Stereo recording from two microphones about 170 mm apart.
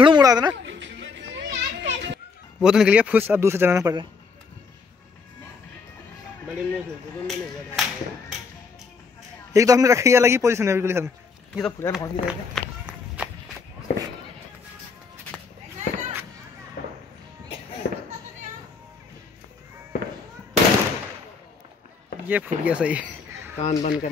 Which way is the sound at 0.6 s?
90° right.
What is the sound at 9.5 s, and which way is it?
A man's voice, 20° right (ahead or behind).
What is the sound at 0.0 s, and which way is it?
Speech, 25° right (ahead or behind).